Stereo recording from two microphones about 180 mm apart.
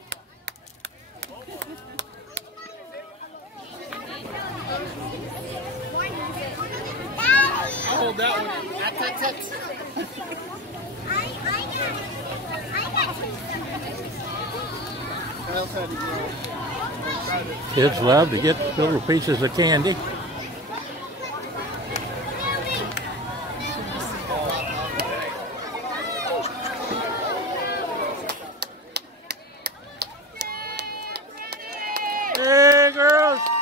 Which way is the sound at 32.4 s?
20° right (ahead or behind).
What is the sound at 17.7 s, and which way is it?
Speech, 20° right (ahead or behind).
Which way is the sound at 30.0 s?
60° right (ahead or behind).